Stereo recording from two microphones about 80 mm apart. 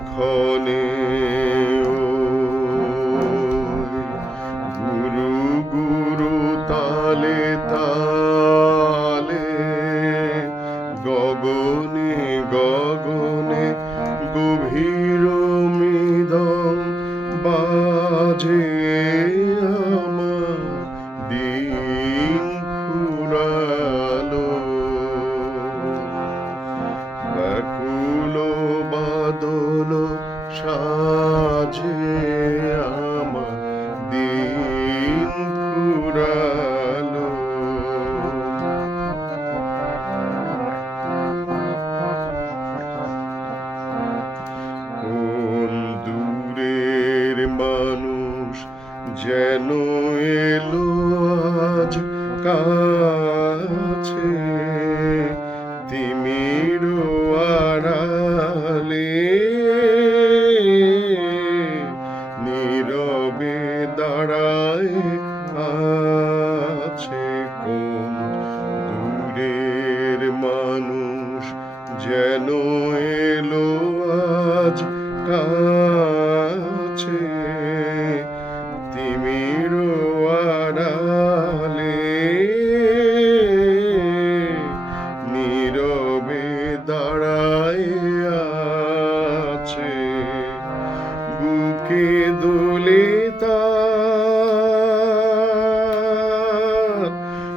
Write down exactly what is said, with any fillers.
ক্ষণে গুরু গুরু তালে তালে গগনে গগনে গভীর মৃদং বাজে আমার দিন ফুরালো ব্যাকুল বাদল সাজে আমার দিন ফুরালো কোন দূরের মানুষ যেন এলো আজ কাছে তিমির আড়ালে নীরবে দাঁড়ায় আছে কোন দূরের মানুষ যেন এলো আজ কাছে তিমির আড়ালে নীরবে দাঁড়ায় আছে বুকে দোলে তার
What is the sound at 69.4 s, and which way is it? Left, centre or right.
Mantra, centre.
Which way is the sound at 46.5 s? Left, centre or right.
Centre.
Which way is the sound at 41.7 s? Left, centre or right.
Right.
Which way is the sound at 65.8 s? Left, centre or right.
Centre.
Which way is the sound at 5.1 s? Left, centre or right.
Centre.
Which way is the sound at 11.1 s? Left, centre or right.
Centre.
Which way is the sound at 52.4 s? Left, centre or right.
Centre.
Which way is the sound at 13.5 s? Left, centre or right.
Centre.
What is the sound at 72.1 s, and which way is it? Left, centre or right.
Mantra, centre.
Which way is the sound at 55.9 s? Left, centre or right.
Centre.